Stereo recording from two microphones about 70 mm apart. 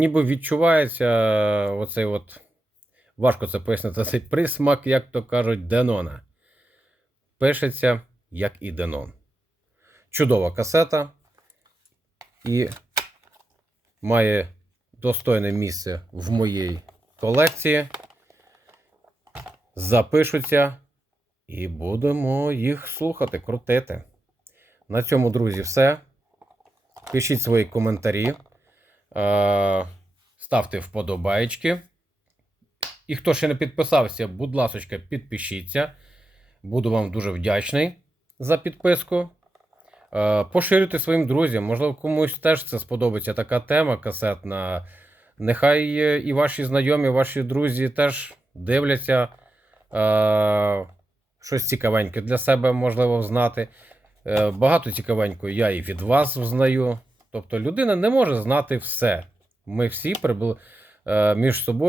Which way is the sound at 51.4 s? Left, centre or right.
Right.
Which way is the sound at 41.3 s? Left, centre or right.
Right.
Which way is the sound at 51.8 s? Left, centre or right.
Right.